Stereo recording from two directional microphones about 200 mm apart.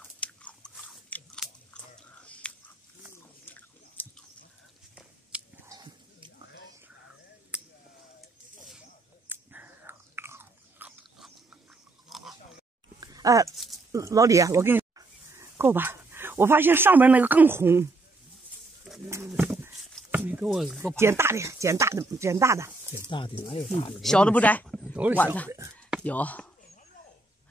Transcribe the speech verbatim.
哎，老李，我给你够吧？我发现上边那个更红。你给我捡大的，捡大的，捡大的，捡大的，哪有大的？小的不摘，都是小的。有。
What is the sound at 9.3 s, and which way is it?
Biting, 10° right (ahead or behind).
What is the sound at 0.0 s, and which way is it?
Biting, 5° left (ahead or behind).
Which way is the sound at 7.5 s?
5° right (ahead or behind).